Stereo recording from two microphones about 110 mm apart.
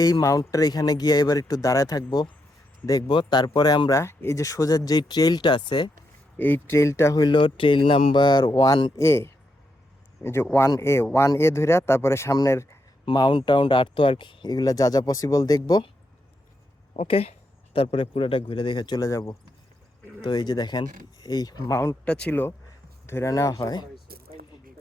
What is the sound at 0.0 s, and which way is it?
Speech, 30° left (ahead or behind).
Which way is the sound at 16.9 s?
65° left (ahead or behind).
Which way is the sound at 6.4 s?
20° left (ahead or behind).